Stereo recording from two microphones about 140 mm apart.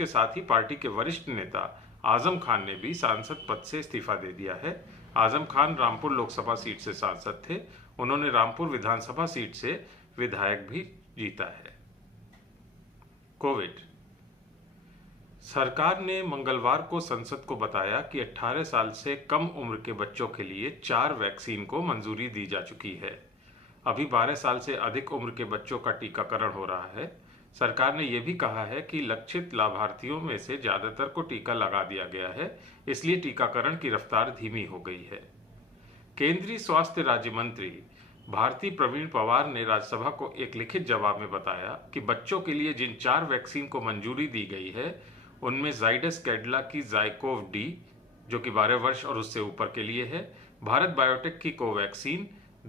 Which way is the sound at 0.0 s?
50° right (ahead or behind).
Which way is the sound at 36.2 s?
50° right (ahead or behind).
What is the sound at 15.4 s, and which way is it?
Speech, 50° right (ahead or behind).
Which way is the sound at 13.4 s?
50° right (ahead or behind).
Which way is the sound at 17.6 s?
50° right (ahead or behind).